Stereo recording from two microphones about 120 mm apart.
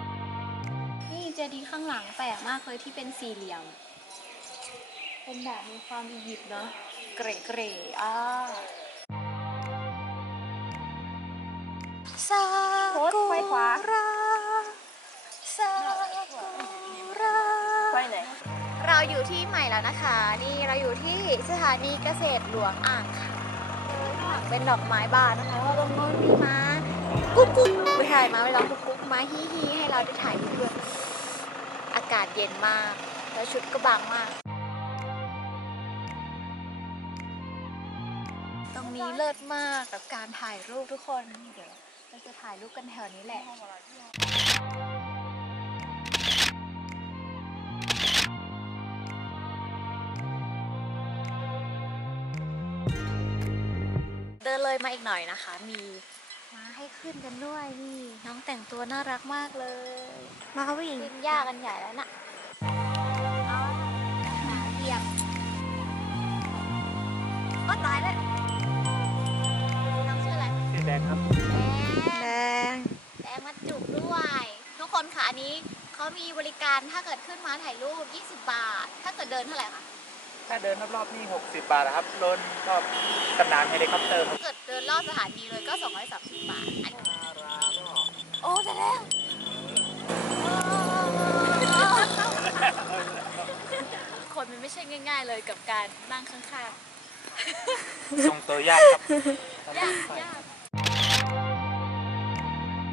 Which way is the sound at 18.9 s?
30° left (ahead or behind).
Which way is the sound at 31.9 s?
35° left (ahead or behind).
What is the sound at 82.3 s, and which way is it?
Vehicle, 15° left (ahead or behind).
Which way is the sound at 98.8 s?
5° left (ahead or behind).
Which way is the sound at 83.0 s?
20° left (ahead or behind).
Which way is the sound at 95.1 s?
Centre (ahead or behind).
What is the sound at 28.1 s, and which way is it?
Speech, 35° left (ahead or behind).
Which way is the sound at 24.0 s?
15° left (ahead or behind).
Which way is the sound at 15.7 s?
30° left (ahead or behind).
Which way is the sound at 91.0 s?
20° left (ahead or behind).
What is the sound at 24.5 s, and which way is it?
Speech, 30° left (ahead or behind).